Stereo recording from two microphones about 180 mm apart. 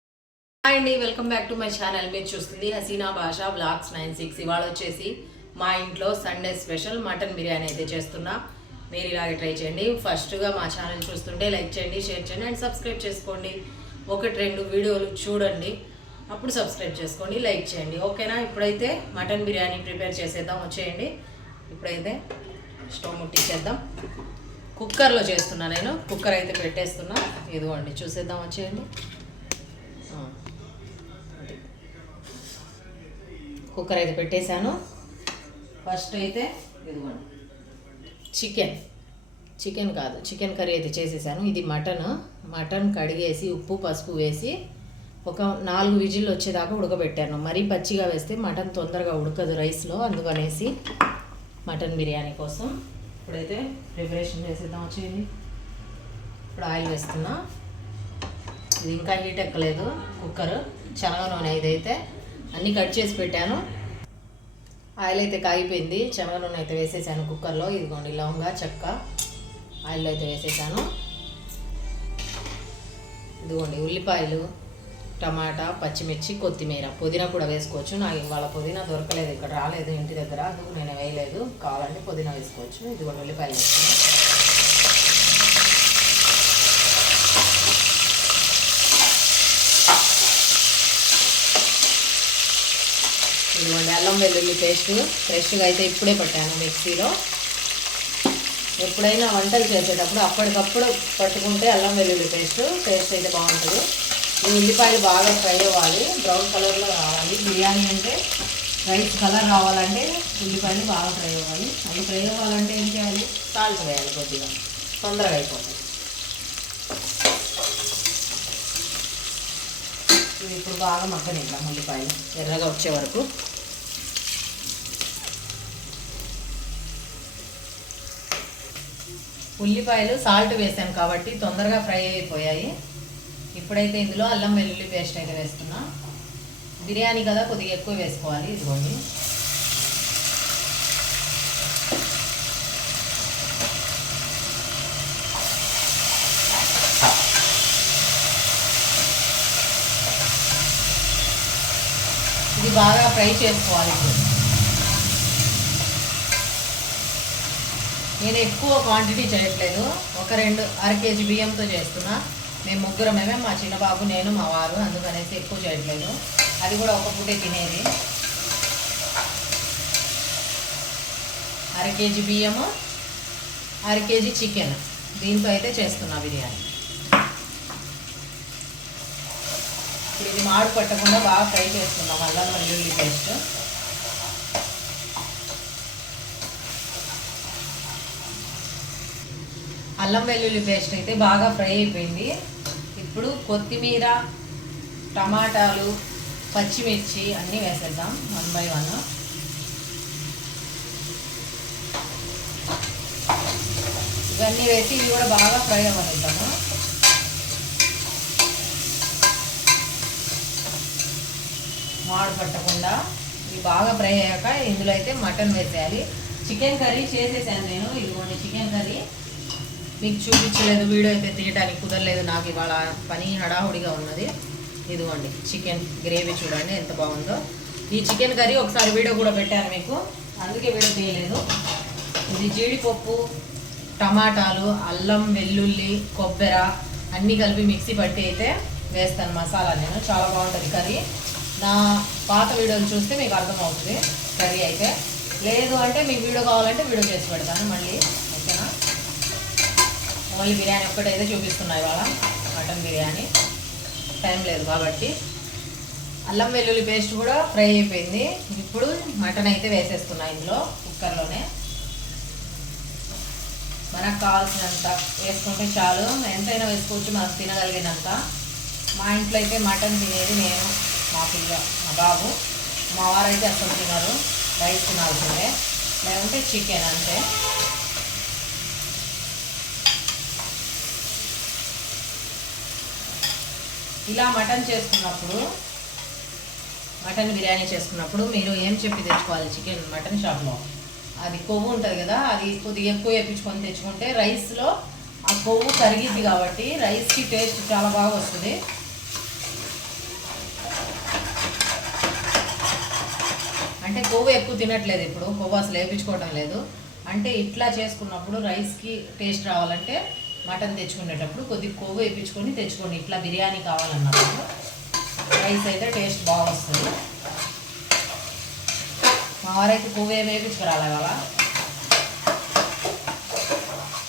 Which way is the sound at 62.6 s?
25° left (ahead or behind).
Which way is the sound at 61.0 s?
10° left (ahead or behind).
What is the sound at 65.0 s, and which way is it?
A woman's voice, 20° left (ahead or behind).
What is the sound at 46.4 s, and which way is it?
Speech, 25° left (ahead or behind).